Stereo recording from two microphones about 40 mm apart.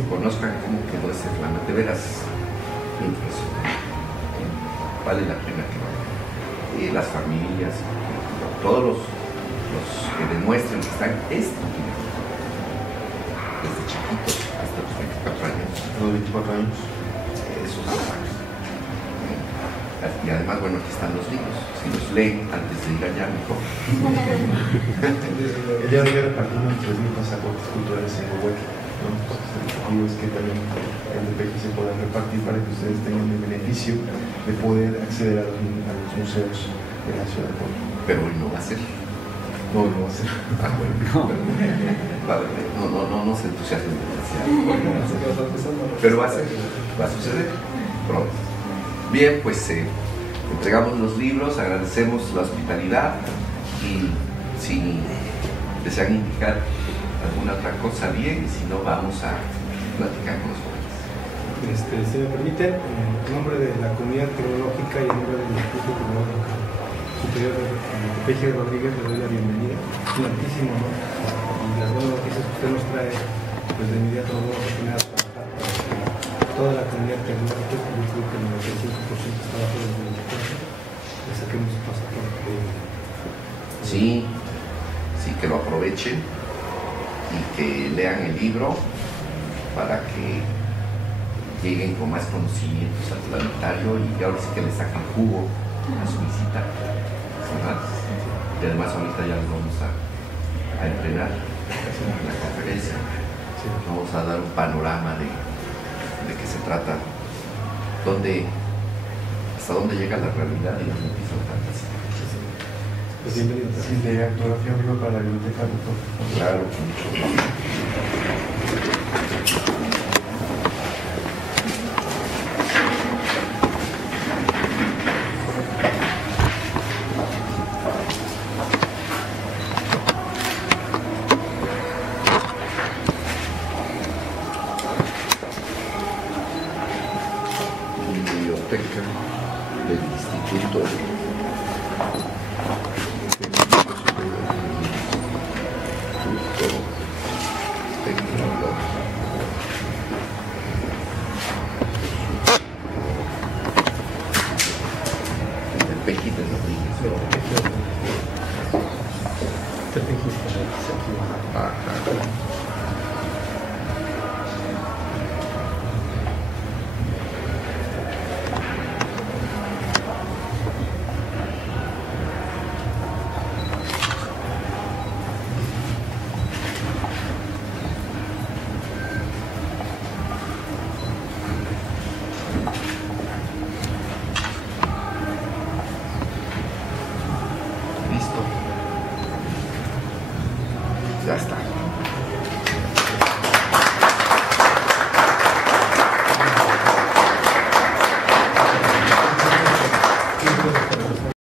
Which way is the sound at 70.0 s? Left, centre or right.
Left.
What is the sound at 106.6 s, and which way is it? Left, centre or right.
Speech, centre.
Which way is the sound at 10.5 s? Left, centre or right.
Centre.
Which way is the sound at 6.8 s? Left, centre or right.
Centre.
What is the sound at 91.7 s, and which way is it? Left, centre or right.
A man's voice, centre.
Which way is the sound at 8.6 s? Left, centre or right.
Centre.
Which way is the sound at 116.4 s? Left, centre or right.
Centre.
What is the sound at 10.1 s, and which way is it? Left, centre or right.
A man's voice, centre.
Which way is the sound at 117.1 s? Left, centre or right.
Centre.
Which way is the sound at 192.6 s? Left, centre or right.
Centre.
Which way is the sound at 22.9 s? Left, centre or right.
Centre.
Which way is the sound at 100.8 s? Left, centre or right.
Centre.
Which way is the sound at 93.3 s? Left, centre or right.
Centre.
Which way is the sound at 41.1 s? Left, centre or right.
Centre.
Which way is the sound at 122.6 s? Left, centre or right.
Centre.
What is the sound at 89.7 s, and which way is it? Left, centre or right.
Speech, centre.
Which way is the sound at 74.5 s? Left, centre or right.
Centre.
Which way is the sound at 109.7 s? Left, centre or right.
Centre.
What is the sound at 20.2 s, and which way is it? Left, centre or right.
A man's voice, centre.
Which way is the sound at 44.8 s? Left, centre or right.
Centre.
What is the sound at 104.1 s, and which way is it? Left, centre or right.
Speech, centre.